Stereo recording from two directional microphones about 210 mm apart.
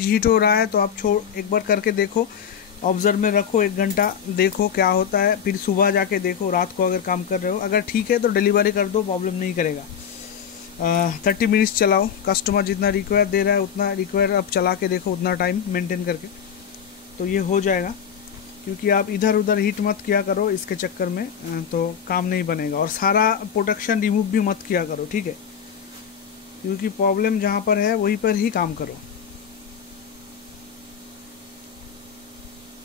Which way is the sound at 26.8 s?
45° left (ahead or behind).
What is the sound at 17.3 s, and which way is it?
Speech, 40° left (ahead or behind).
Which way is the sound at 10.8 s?
40° left (ahead or behind).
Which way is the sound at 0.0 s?
45° left (ahead or behind).